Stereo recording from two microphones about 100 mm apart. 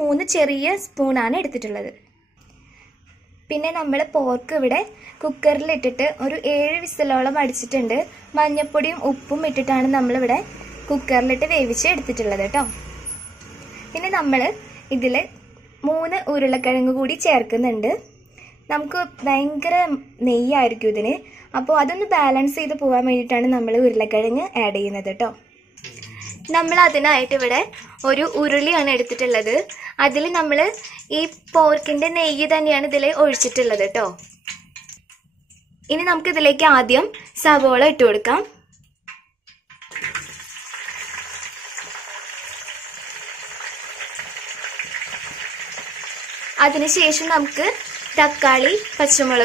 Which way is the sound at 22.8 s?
Centre (ahead or behind).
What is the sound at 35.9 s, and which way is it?
Frying, 5° left (ahead or behind).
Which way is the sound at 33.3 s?
5° right (ahead or behind).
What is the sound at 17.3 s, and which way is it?
A woman's voice, 5° left (ahead or behind).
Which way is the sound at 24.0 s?
20° left (ahead or behind).